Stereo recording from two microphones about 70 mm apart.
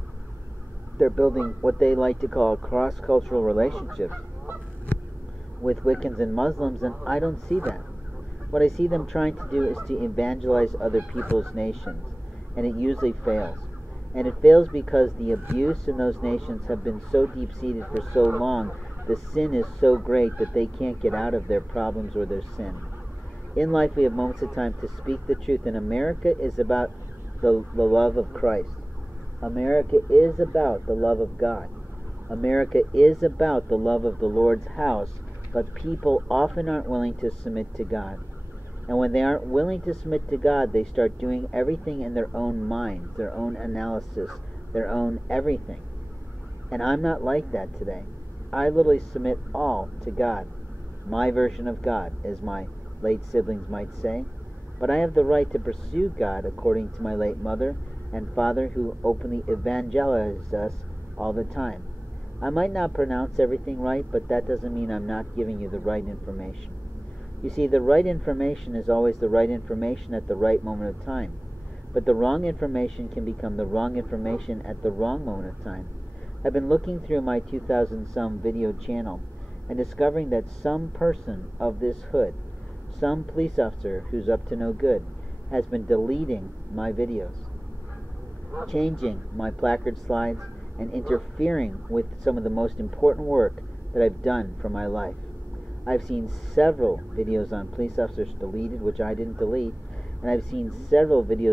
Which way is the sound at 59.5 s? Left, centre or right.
Centre.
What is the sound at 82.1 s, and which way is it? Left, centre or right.
Speech, centre.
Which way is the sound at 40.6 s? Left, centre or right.
Centre.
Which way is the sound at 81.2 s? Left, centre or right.
Centre.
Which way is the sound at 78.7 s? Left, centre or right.
Centre.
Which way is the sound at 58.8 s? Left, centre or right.
Centre.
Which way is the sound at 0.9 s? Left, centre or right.
Centre.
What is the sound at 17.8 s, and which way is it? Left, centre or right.
Speech, right.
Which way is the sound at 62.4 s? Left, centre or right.
Centre.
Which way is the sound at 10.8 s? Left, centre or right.
Centre.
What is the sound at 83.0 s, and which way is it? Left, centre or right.
Speech, centre.